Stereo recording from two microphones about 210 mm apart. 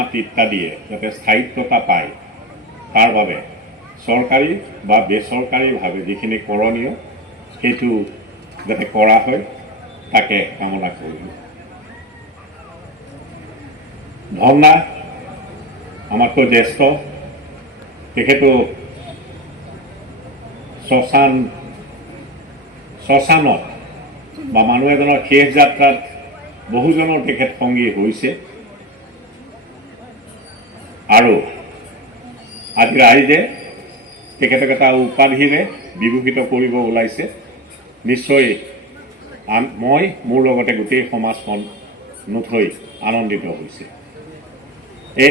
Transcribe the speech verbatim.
ইত্যাদিয়ে যাতে স্থায়িত্বতা পায় তাৰ বাবে চৰকাৰী বা বেচৰকাৰীভাৱে যিখিনি কৰণীয় সেইটো যাতে কৰা হয় তাকে কামনা কৰিলোঁ। ধৰ্ণা আমাতকৈ জ্যেষ্ঠ, তেখেতো শ্মশান শ্মশানত বা মানুহ এজনৰ শেষ যাত্ৰাত বহুজনৰ তেখেত সংগী হৈছে আৰু আজি ৰাইজে তেখেতক এটা উপাধিৰে বিভূষিত কৰিব ওলাইছে। নিশ্চয় মই মোৰ লগতে গোটেই সমাজখন নথৈ আনন্দিত হৈছে।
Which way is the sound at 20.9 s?
45° right (ahead or behind).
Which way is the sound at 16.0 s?
45° right (ahead or behind).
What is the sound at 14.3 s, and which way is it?
Speech, 45° right (ahead or behind).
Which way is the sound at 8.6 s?
45° right (ahead or behind).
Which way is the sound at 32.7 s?
45° right (ahead or behind).